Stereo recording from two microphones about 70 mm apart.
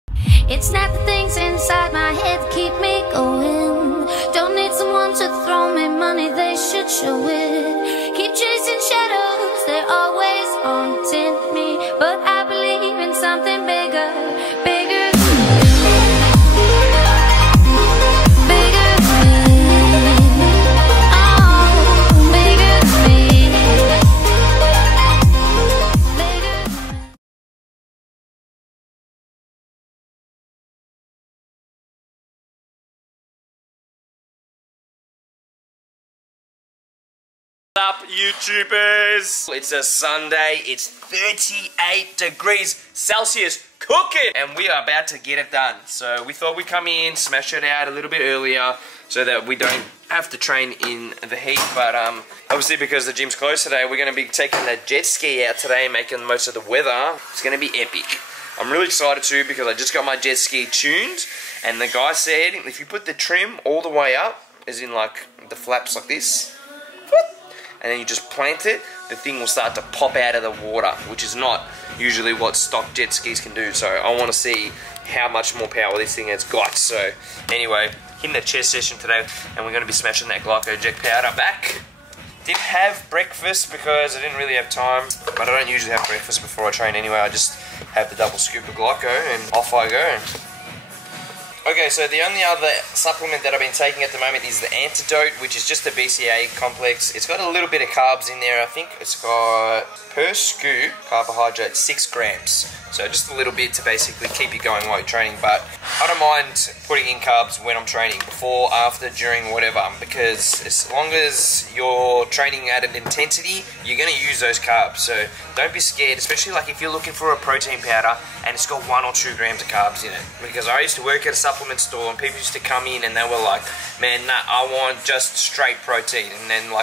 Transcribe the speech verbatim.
It's not the things inside my head that keep me going. Don't need someone to throw me money, they should show it. Keep chasing shadows, they're always haunting me, but I believe in something bigger, bigger than me, bigger than me, oh, bigger than me, bigger than me. Up, YouTubers! It's a Sunday, it's thirty-eight degrees Celsius, cooking! And we are about to get it done. So we thought we'd come in, smash it out a little bit earlier so that we don't have to train in the heat. But um, obviously because the gym's closed today, we're going to be taking the jet ski out today, making the most of the weather. It's going to be epic. I'm really excited too because I just got my jet ski tuned, and the guy said if you put the trim all the way up, as in like the flaps like this, and then you just plant it, the thing will start to pop out of the water, which is not usually what stock jet skis can do. So I want to see how much more power this thing has got. So anyway, in the chest session today, and we're going to be smashing that glycojet powder back. Didn't have breakfast because I didn't really have time, but I don't usually have breakfast before I train anyway. I just have the double scoop of glyco and off I go. Okay, so the only other supplement that I've been taking at the moment is the Antidote, which is just a B C A complex. It's got a little bit of carbs in there. I think it's got per scoop carbohydrate six grams. So just a little bit to basically keep you going while you're training. But I don't mind putting in carbs when I'm training, before, after, during, whatever, because as long as you're training at an intensity, you're going to use those carbs. So don't be scared, especially like if you're looking for a protein powder and it's got one or two grams of carbs in it. Because I used to work at a supplement store and people used to come in and they were like, man, nah, I want just straight protein. And then like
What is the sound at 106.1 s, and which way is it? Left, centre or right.
Speech, centre.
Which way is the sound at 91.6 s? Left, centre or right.
Centre.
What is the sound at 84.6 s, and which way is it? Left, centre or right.
Speech, centre.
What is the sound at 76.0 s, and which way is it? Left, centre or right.
Speech, centre.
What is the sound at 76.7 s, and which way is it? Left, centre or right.
Speech, centre.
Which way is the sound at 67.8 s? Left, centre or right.
Centre.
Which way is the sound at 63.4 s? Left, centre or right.
Centre.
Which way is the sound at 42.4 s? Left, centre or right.
Centre.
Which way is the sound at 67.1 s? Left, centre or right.
Centre.